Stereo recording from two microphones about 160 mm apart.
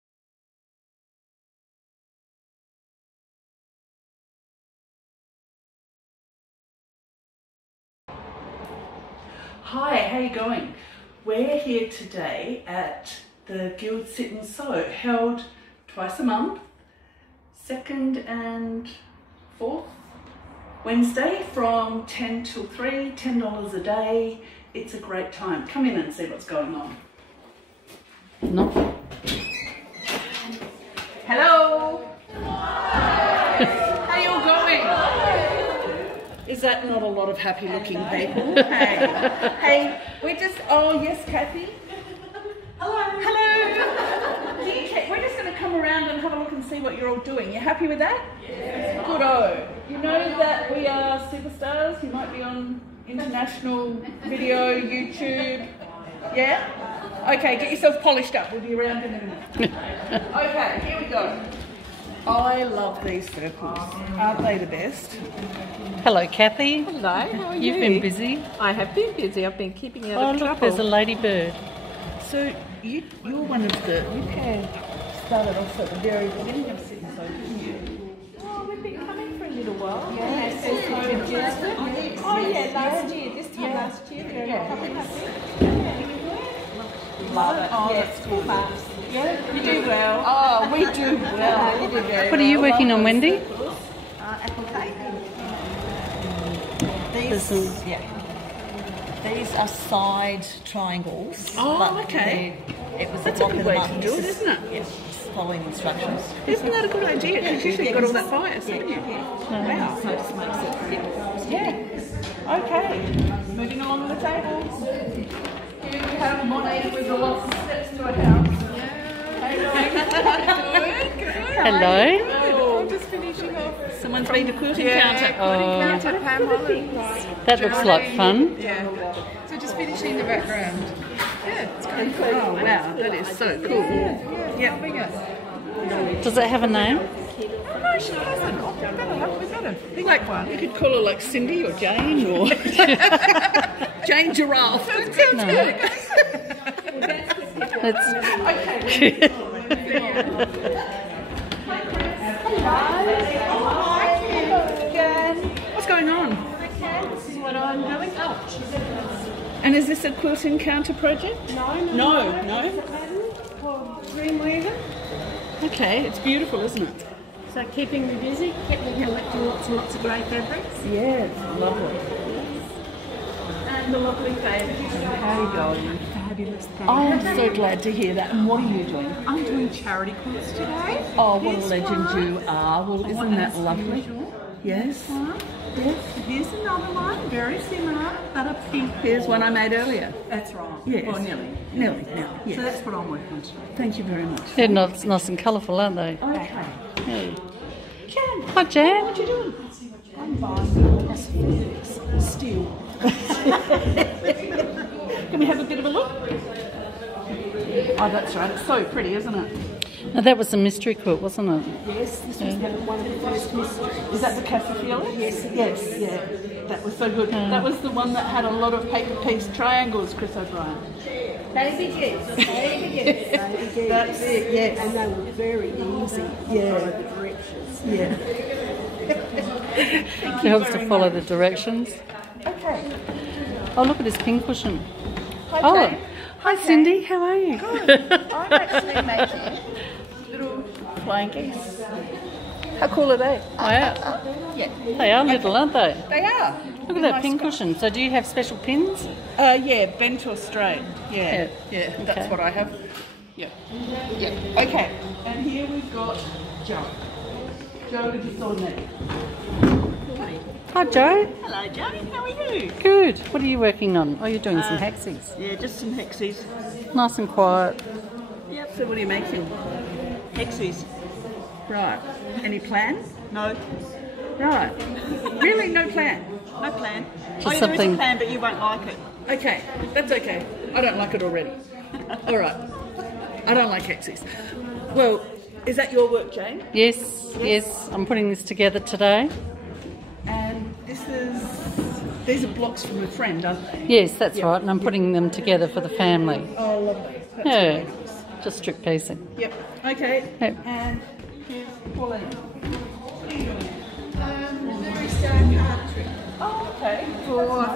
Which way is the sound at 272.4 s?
80° right.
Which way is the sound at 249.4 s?
40° right (ahead or behind).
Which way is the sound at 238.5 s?
5° right (ahead or behind).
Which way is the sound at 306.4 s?
10° left (ahead or behind).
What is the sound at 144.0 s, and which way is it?
A woman's voice, 90° right.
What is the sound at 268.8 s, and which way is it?
A woman's voice, 75° right (ahead or behind).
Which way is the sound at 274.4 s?
70° right (ahead or behind).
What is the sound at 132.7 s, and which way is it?
A woman's voice, 70° right (ahead or behind).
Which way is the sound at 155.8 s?
80° right.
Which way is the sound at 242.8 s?
15° right (ahead or behind).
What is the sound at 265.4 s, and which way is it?
Speech, 10° left (ahead or behind).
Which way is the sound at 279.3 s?
70° right (ahead or behind).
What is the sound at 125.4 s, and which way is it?
A woman's voice, centre (ahead or behind).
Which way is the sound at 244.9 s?
5° right (ahead or behind).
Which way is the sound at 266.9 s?
10° right (ahead or behind).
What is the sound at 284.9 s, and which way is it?
A man's voice, 65° right (ahead or behind).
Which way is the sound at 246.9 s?
Centre (ahead or behind).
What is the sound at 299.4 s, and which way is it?
Speech, 65° left (ahead or behind).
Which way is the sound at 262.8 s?
15° right (ahead or behind).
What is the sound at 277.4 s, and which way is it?
Speech, 5° right (ahead or behind).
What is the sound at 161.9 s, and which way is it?
A man's voice, 45° right (ahead or behind).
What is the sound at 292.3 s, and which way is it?
Speech, 70° left (ahead or behind).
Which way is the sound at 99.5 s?
50° right (ahead or behind).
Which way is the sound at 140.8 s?
60° right (ahead or behind).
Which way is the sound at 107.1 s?
80° right.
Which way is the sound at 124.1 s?
75° right (ahead or behind).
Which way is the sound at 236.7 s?
5° right (ahead or behind).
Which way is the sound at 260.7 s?
15° right (ahead or behind).